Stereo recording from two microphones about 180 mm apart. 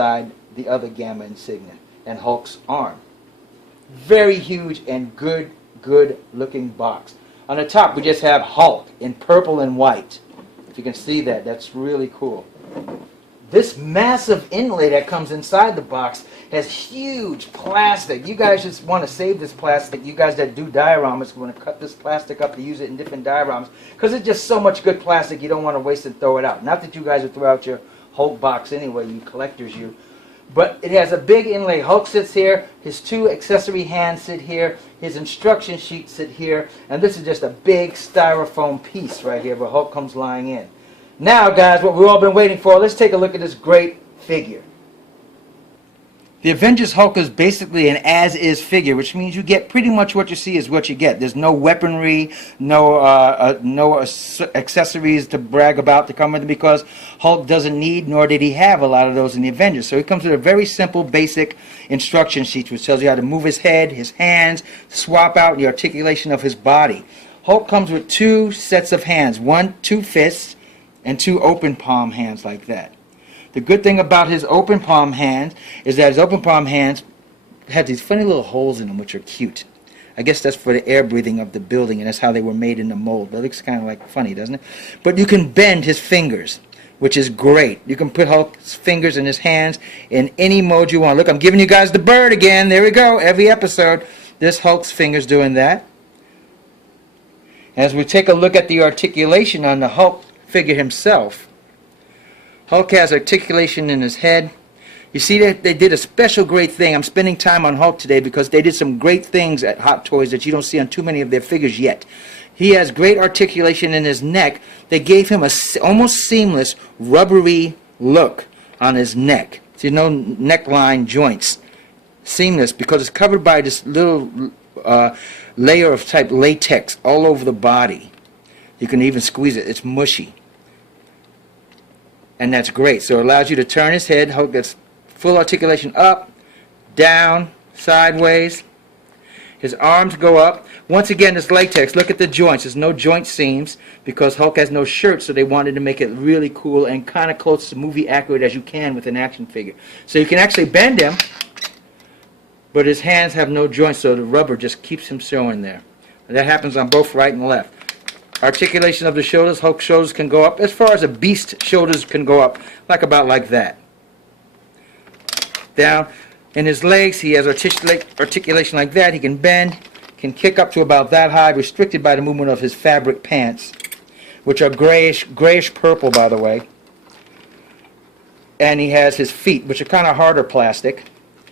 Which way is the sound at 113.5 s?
50° right (ahead or behind).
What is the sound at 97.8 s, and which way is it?
Speech, 45° right (ahead or behind).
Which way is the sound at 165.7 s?
55° right (ahead or behind).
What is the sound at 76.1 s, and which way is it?
Speech, 60° right (ahead or behind).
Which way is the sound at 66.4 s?
70° right (ahead or behind).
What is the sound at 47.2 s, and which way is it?
A man's voice, 40° right (ahead or behind).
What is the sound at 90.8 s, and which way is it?
A man's voice, 70° right (ahead or behind).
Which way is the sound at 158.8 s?
55° right (ahead or behind).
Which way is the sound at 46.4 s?
50° right (ahead or behind).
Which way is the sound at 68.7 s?
65° right (ahead or behind).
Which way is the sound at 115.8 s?
45° right (ahead or behind).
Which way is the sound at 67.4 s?
50° right (ahead or behind).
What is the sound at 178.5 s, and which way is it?
Speech, 50° right (ahead or behind).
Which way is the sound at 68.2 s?
45° right (ahead or behind).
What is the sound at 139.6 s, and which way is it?
A man's voice, 60° right (ahead or behind).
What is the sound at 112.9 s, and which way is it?
Speech, 55° right (ahead or behind).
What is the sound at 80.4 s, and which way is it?
Speech, 45° right (ahead or behind).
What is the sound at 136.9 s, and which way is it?
A man's voice, 60° right (ahead or behind).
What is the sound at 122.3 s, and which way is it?
A man's voice, 50° right (ahead or behind).